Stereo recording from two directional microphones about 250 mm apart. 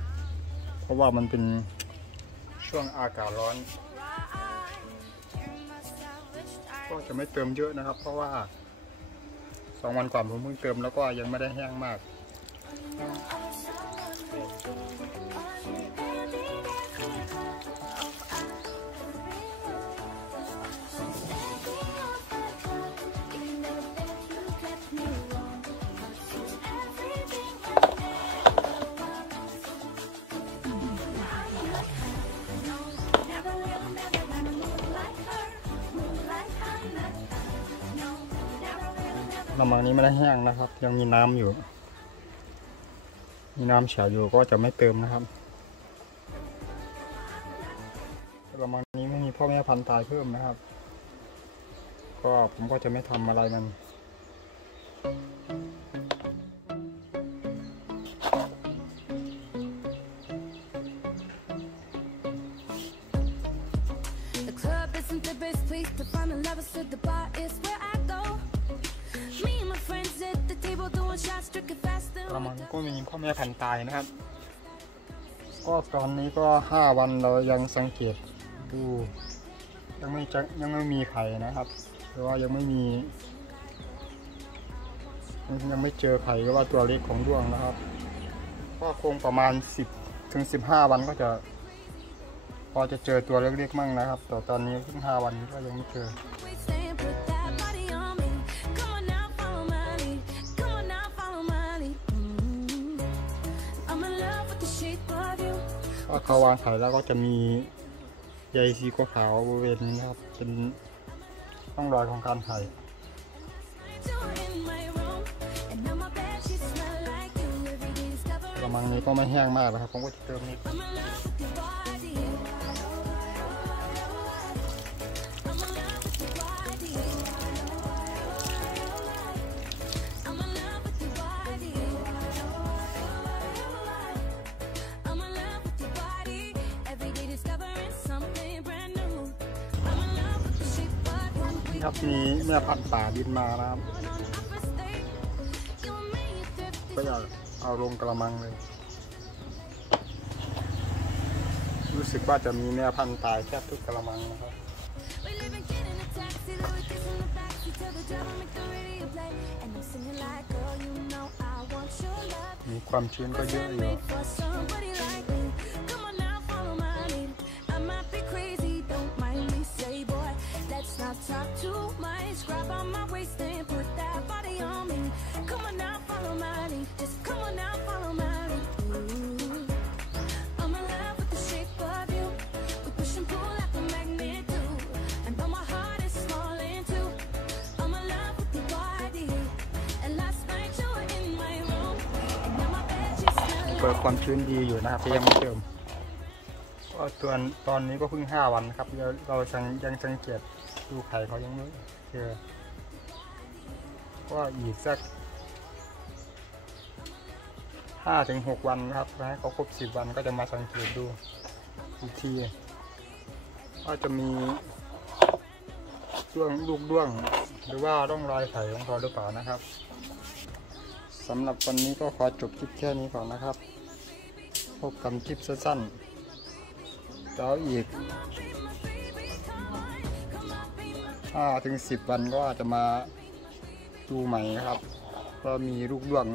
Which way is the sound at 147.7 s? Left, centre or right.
Centre.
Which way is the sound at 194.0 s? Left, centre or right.
Centre.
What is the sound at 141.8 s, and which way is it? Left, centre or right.
Speech, centre.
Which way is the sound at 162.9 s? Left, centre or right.
Centre.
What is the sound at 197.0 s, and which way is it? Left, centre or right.
Speech, centre.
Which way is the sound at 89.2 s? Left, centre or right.
Centre.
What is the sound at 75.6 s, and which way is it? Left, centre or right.
Speech, centre.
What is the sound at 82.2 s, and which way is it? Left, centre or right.
Speech, centre.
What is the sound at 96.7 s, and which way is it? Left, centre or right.
Music, centre.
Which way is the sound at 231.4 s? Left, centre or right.
Centre.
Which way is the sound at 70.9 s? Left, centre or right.
Centre.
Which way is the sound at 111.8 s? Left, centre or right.
Centre.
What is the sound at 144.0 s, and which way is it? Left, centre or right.
Music, centre.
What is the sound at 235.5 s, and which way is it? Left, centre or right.
Speech, centre.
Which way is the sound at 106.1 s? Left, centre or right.
Right.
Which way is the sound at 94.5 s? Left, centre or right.
Centre.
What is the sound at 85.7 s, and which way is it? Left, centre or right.
Speech, centre.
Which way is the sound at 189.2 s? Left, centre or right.
Centre.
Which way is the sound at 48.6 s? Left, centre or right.
Left.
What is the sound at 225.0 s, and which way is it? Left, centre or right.
Speech, centre.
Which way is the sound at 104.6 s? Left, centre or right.
Centre.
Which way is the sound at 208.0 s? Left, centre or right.
Centre.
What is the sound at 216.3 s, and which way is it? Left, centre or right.
Speech, centre.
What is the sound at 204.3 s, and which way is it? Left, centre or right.
Speech, centre.